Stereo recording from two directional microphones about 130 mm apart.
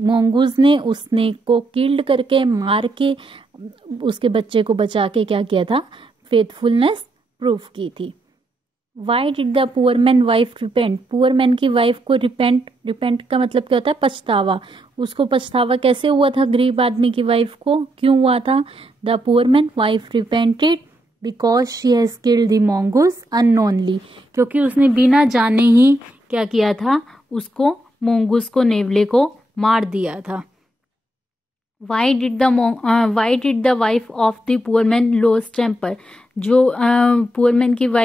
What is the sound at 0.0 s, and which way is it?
Speech, 35° right (ahead or behind).